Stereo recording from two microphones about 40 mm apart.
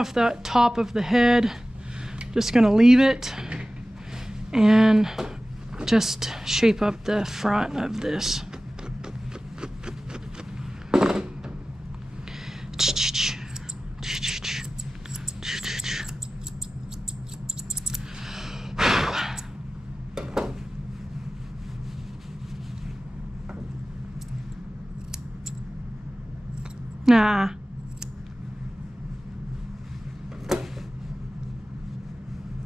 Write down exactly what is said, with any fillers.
off that top of the head. Just gonna leave it and just shape up the front of this. Nah.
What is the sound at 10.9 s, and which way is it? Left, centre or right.
Music, centre.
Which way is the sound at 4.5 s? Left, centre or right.
Centre.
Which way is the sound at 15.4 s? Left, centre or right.
Centre.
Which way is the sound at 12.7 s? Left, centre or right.
Centre.